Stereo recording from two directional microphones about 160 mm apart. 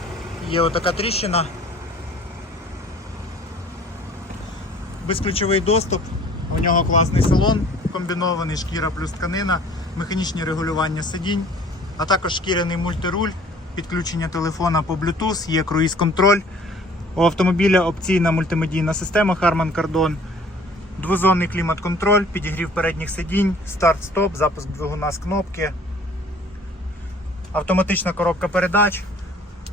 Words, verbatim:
Є отака тріщина. Безключовий доступ. У нього класний салон, комбінований, шкіра плюс тканина, механічні регулювання сидінь, а також шкіряний мультируль, підключення телефона по Bluetooth, є круїз-контроль. У автомобіля опційна мультимедійна система Harman Kardon, двозонний клімат-контроль, підігрів передніх сидінь, старт-стоп, запуск двигуна з кнопки, автоматична коробка передач.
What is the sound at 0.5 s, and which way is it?
Speech, 35° left (ahead or behind).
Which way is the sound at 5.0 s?
35° left (ahead or behind).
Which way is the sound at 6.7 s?
55° left (ahead or behind).